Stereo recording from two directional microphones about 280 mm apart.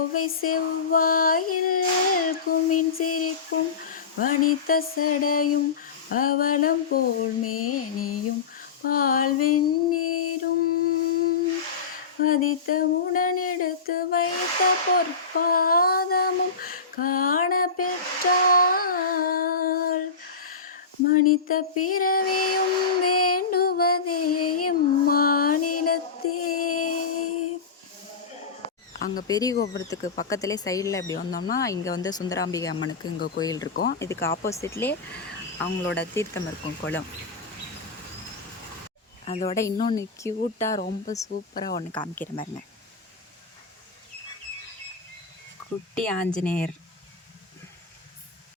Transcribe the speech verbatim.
செவ்வாயில் குமின் சிரிப்பும் வனித்த சடையும் அவலம் போல் மேனியும் பால் வெந்நீரும் மதித்த உடனெடுத்து வைத்த பொற்பாதமும் காண பெற்றாள். மனித பிறவியும் வேண்டுவதே இம்மாநிலத்தே. அங்கே பெரிய கோபுரத்துக்கு பக்கத்துலேயே சைடில் இப்படி வந்தோம்னா இங்கே வந்து சுந்தராம்பிகை அம்மனுக்கு இங்கே கோயில் இருக்கும். இதுக்கு ஆப்போசிட்லேயே அவங்களோட தீர்த்தம் இருக்கும், குளம். அதோட இன்னொன்று க்யூட்டாக ரொம்ப சூப்பராக ஒன்று காமிக்கிற மாதிரிங்க, குட்டி ஆஞ்சநேயர்.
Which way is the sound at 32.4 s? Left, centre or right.
Centre.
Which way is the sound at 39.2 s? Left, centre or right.
Left.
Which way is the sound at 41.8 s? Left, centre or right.
Centre.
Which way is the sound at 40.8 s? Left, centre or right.
Left.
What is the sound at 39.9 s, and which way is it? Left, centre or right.
Speech, centre.